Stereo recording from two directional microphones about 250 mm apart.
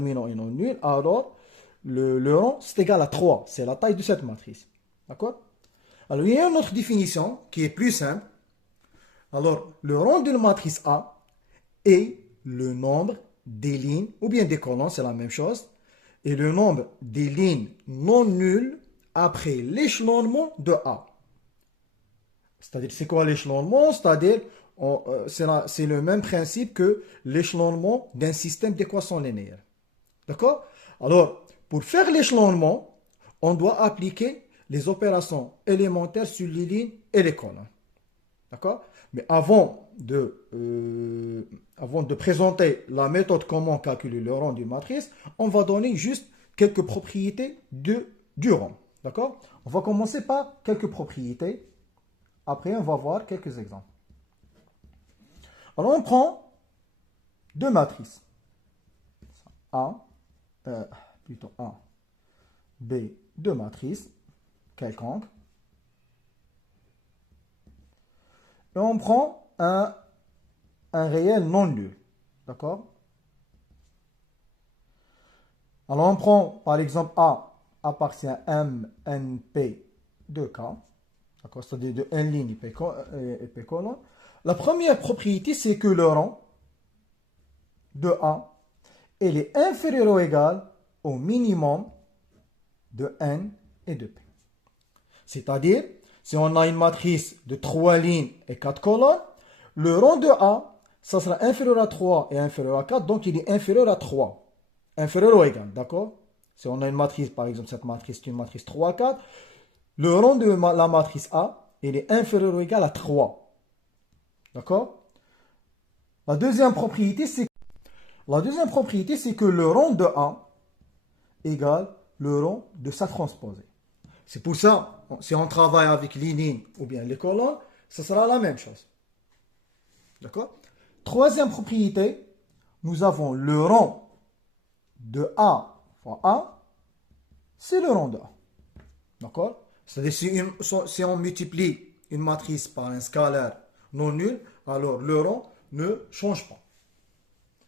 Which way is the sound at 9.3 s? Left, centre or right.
Left.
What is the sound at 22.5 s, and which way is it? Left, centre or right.
Speech, left.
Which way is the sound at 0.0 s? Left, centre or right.
Left.